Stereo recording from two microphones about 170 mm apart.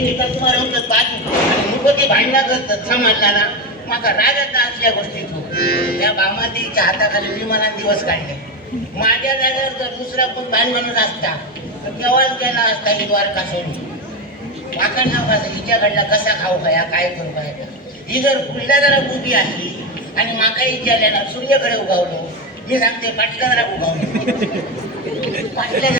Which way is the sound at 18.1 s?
55° left (ahead or behind).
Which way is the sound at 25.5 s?
55° left (ahead or behind).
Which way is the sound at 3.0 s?
60° left (ahead or behind).